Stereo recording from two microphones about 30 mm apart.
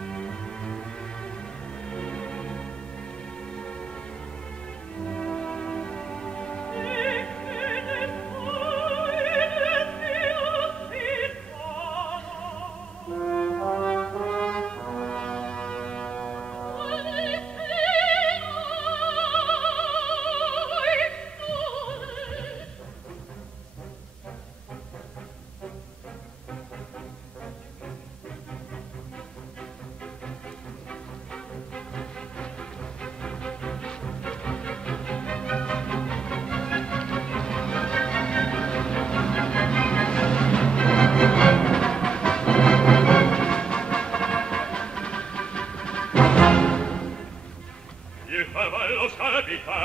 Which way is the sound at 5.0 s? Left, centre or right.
Left.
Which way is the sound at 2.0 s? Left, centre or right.
Left.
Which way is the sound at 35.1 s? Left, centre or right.
Left.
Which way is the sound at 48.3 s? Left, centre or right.
Left.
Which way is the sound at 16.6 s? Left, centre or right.
Left.